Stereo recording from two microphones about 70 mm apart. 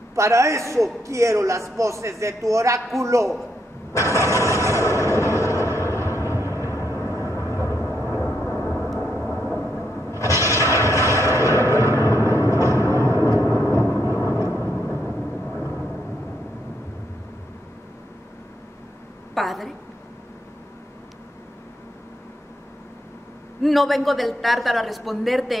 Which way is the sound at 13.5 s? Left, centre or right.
Left.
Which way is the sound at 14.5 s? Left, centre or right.
Left.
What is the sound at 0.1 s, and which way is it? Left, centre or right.
A man's voice, right.